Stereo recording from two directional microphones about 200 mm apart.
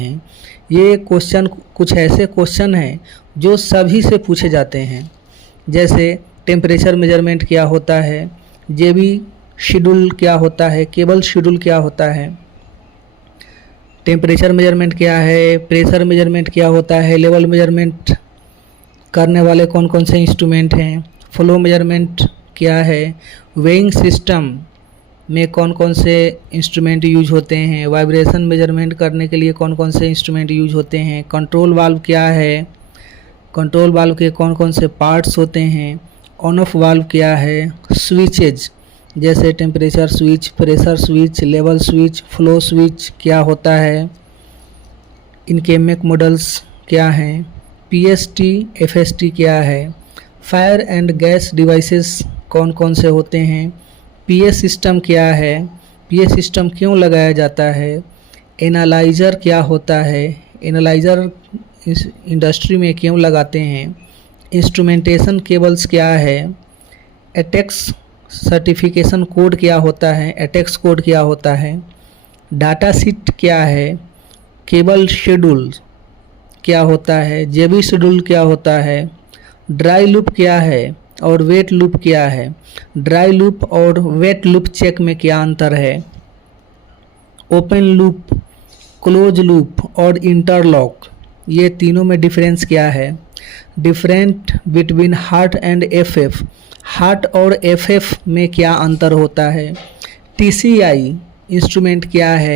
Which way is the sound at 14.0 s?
55° right (ahead or behind).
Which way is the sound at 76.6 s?
55° right (ahead or behind).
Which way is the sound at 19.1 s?
55° right (ahead or behind).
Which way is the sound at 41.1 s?
55° right (ahead or behind).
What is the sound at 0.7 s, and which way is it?
Mantra, 50° right (ahead or behind).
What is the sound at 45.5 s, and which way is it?
Speech, 55° right (ahead or behind).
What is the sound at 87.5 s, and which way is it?
Speech, 50° right (ahead or behind).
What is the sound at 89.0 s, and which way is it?
Speech, 55° right (ahead or behind).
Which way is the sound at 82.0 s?
55° right (ahead or behind).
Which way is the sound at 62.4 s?
50° right (ahead or behind).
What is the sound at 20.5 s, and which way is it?
Speech, 55° right (ahead or behind).